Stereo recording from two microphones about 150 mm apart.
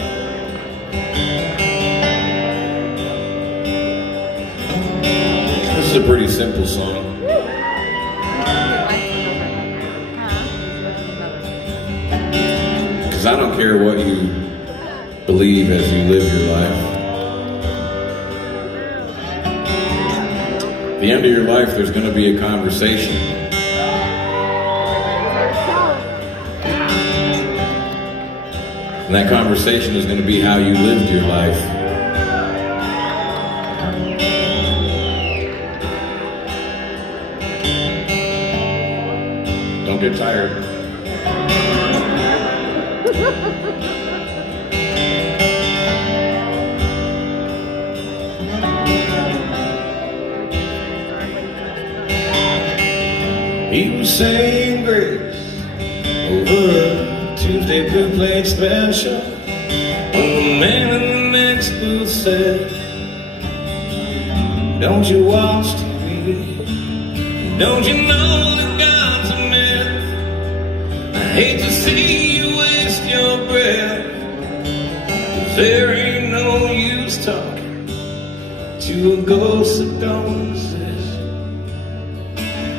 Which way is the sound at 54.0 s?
50° right (ahead or behind).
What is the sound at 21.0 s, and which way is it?
A man's voice, 50° right (ahead or behind).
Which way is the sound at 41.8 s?
45° right (ahead or behind).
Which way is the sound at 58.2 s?
45° right (ahead or behind).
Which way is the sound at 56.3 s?
50° right (ahead or behind).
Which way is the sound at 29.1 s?
50° right (ahead or behind).